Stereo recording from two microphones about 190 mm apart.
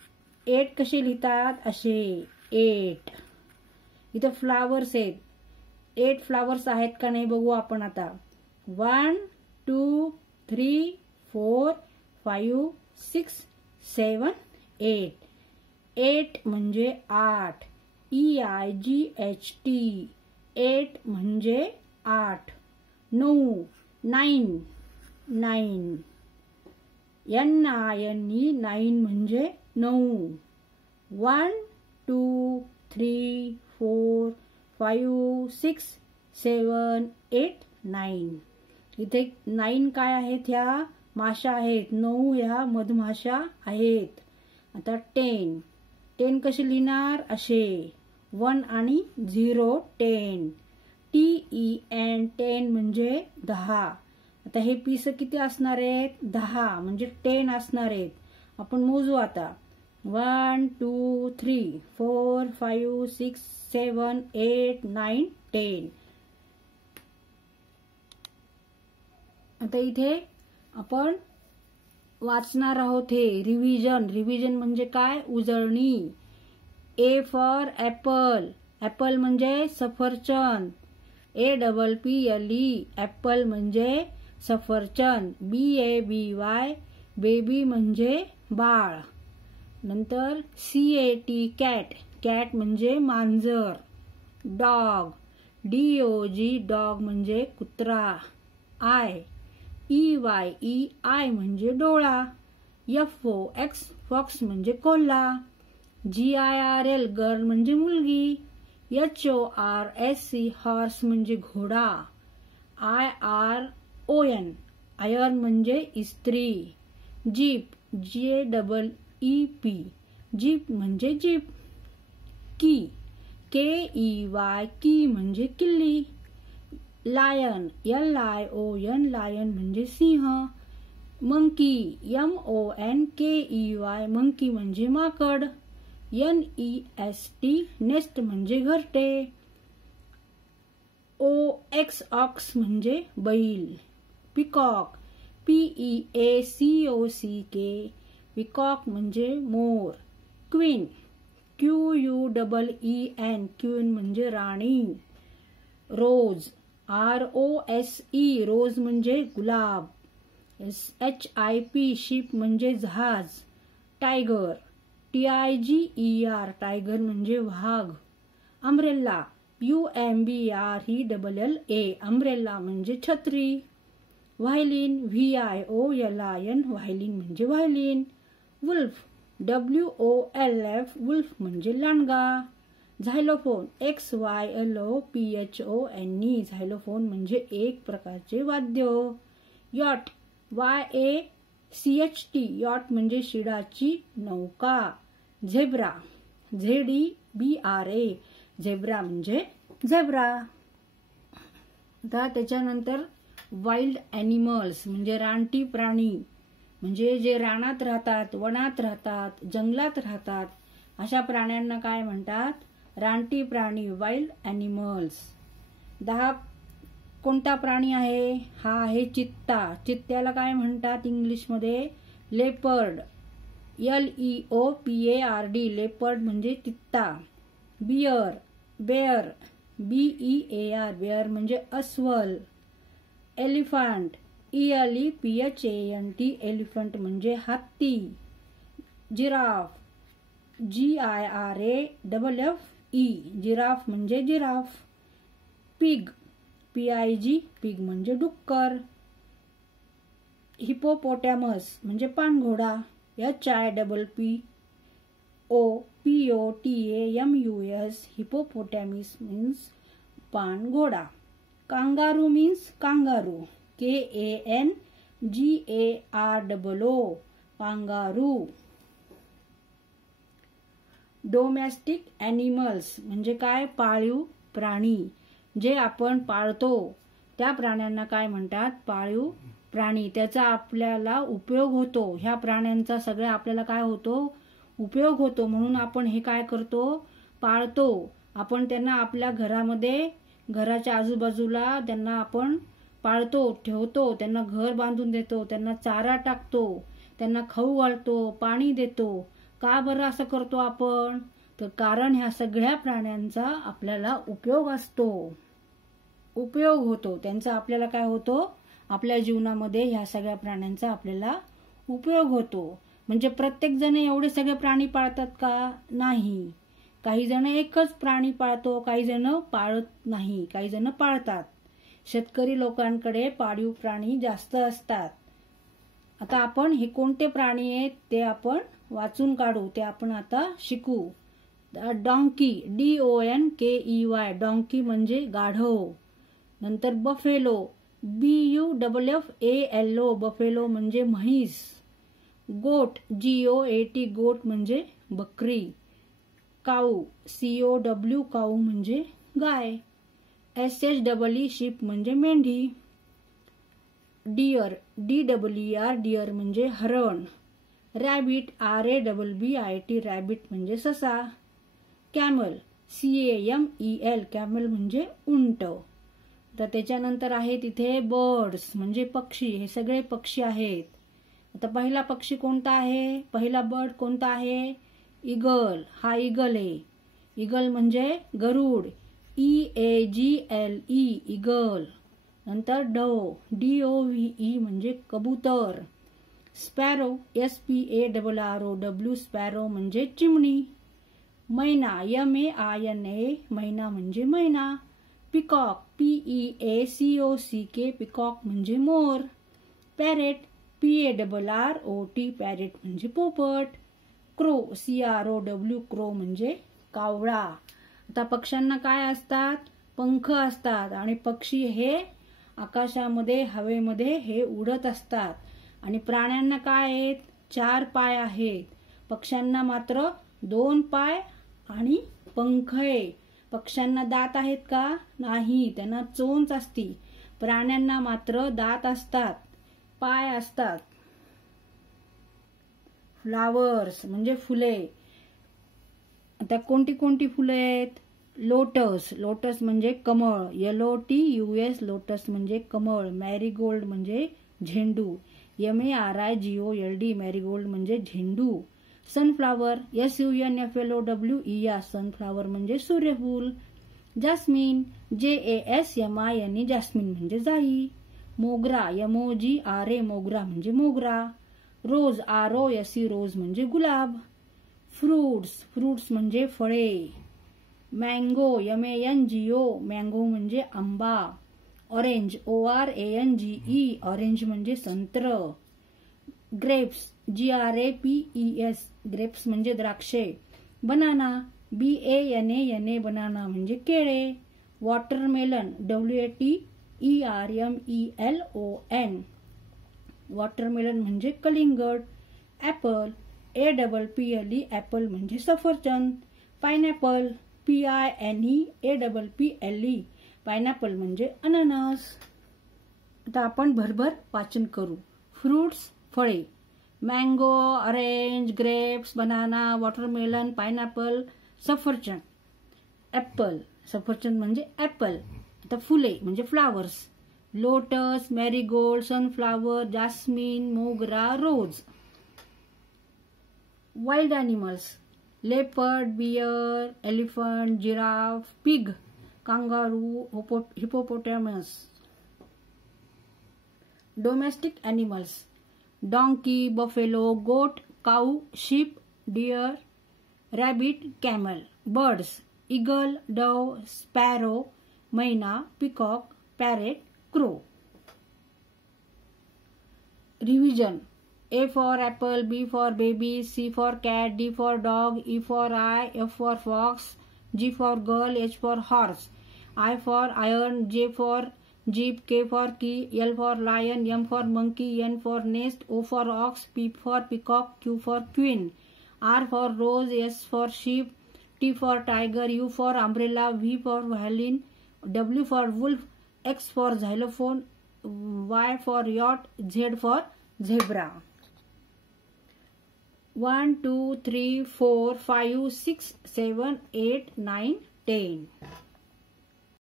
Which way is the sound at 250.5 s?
30° right (ahead or behind).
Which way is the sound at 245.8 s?
25° right (ahead or behind).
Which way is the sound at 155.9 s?
30° right (ahead or behind).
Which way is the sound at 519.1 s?
35° right (ahead or behind).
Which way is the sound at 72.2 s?
25° right (ahead or behind).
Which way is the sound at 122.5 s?
30° right (ahead or behind).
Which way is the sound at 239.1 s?
30° right (ahead or behind).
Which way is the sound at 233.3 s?
30° right (ahead or behind).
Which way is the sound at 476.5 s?
35° right (ahead or behind).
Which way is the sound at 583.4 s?
25° right (ahead or behind).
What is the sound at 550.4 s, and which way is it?
Speech, 25° right (ahead or behind).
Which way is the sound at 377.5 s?
30° right (ahead or behind).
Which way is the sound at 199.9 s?
15° right (ahead or behind).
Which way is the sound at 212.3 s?
30° right (ahead or behind).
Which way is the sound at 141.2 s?
30° right (ahead or behind).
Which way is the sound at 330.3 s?
30° right (ahead or behind).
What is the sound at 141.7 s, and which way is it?
Speech, 30° right (ahead or behind).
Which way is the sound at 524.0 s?
20° right (ahead or behind).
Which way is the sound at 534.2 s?
20° right (ahead or behind).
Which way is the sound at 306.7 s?
25° right (ahead or behind).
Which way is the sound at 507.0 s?
25° right (ahead or behind).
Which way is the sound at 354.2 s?
30° right (ahead or behind).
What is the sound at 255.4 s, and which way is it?
Speech, 30° right (ahead or behind).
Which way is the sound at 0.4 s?
25° right (ahead or behind).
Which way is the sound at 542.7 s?
35° right (ahead or behind).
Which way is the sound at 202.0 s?
15° right (ahead or behind).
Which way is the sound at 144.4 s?
30° right (ahead or behind).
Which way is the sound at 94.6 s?
30° right (ahead or behind).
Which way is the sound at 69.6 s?
15° right (ahead or behind).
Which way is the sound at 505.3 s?
30° right (ahead or behind).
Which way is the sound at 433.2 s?
15° right (ahead or behind).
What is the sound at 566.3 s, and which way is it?
Speech, 30° right (ahead or behind).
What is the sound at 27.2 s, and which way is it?
Speech, 25° right (ahead or behind).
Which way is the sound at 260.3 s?
30° right (ahead or behind).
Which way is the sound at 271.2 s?
20° right (ahead or behind).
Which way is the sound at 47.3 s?
25° right (ahead or behind).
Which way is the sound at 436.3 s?
35° right (ahead or behind).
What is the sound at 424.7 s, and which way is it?
Speech, 30° right (ahead or behind).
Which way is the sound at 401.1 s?
30° right (ahead or behind).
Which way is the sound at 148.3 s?
30° right (ahead or behind).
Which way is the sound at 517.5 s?
30° right (ahead or behind).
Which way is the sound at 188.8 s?
25° right (ahead or behind).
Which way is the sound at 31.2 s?
25° right (ahead or behind).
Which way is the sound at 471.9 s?
40° right (ahead or behind).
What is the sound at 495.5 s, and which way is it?
Speech, 35° right (ahead or behind).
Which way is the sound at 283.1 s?
30° right (ahead or behind).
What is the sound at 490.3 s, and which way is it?
A woman's voice, 30° right (ahead or behind).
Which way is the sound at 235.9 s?
30° right (ahead or behind).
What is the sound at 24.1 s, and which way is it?
Speech, 25° right (ahead or behind).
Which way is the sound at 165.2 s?
30° right (ahead or behind).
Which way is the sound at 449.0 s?
35° right (ahead or behind).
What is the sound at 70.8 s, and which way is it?
Speech, 35° right (ahead or behind).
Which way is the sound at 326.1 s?
30° right (ahead or behind).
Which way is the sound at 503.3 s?
15° right (ahead or behind).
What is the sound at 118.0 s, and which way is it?
A woman's voice, 30° right (ahead or behind).